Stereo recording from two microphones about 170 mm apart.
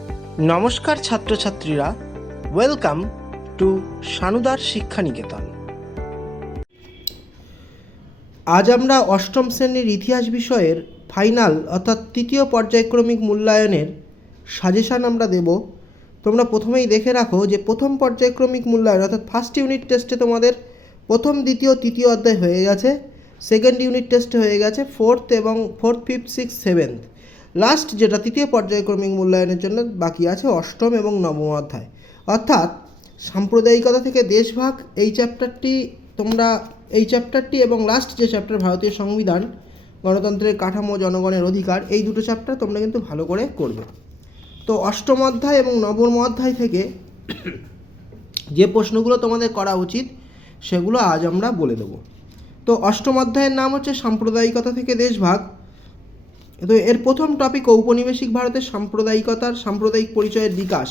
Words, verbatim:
নমস্কার ছাত্রছাত্রীরা, welcome to সানুদার শিক্ষা নিকেতন। আজ আমরা অষ্টম শ্রেণীর ইতিহাস বিষয়ের ফাইনাল অর্থাৎ তৃতীয় পর্যায়ক্রমিক মূল্যায়নের সাজেশান আমরা দেব। তোমরা প্রথমেই দেখে রাখো যে প্রথম পর্যায়ক্রমিক মূল্যায়ন অর্থাৎ ফার্স্ট ইউনিট টেস্টে তোমাদের প্রথম দ্বিতীয় তৃতীয় অধ্যায় হয়ে গেছে, সেকেন্ড ইউনিট টেস্টে হয়ে গেছে ফোর্থ এবং fourth fifth six seventh. Last যেটা তৃতীয় পর্যায়ক্রমিক মূল্যায়নের জন্য বাকি আছে অষ্টম এবং নবম অধ্যায় অর্থাৎ সাম্প্রদায়িকতা থেকে দেশভাগ। এই চ্যাপ্টারটি তোমরা এই চ্যাপ্টারটি এবং লাস্ট যে চ্যাপ্টার ভারতীয় সংবিধান, গণতন্ত্রের কাঠামো, জনগণের অধিকার, এই দুটো চ্যাপ্টার তোমরা কিন্তু ভালো করে করবে। তো অষ্টম অধ্যায় এবং নবম অধ্যায় থেকে যে প্রশ্নগুলো তোমাদের করা উচিত সেগুলো আজ আমরা বলে দেব। তো অষ্টম অধ্যায়ের নাম হচ্ছে সাম্প্রদায়িকতা থেকে দেশভাগ। তো এর প্রথম টপিক ঔপনিবেশিক ভারতের সাম্প্রদায়িকতার সাম্প্রদায়িক পরিচয়ের বিকাশ।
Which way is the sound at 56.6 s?
15° left (ahead or behind).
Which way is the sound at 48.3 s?
10° left (ahead or behind).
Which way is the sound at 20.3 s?
15° left (ahead or behind).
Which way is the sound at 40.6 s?
20° left (ahead or behind).